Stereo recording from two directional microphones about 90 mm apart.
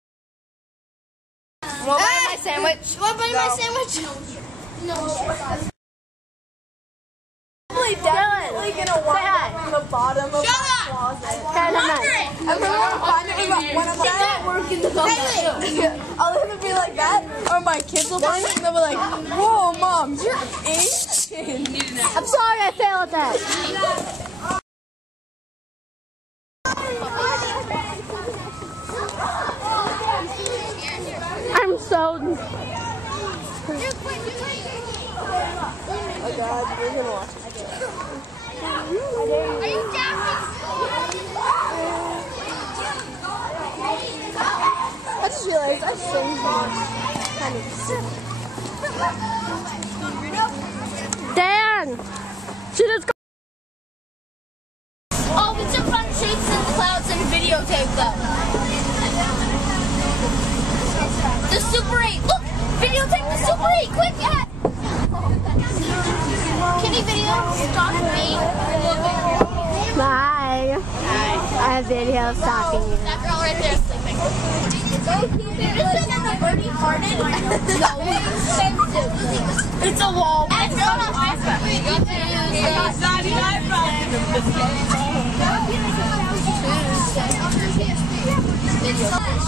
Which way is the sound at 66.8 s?
10° right (ahead or behind).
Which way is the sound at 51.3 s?
5° right (ahead or behind).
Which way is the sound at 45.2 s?
40° right (ahead or behind).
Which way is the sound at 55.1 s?
5° left (ahead or behind).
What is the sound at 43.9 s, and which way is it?
Children playing, 25° left (ahead or behind).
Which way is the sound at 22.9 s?
25° right (ahead or behind).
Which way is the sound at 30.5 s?
Centre (ahead or behind).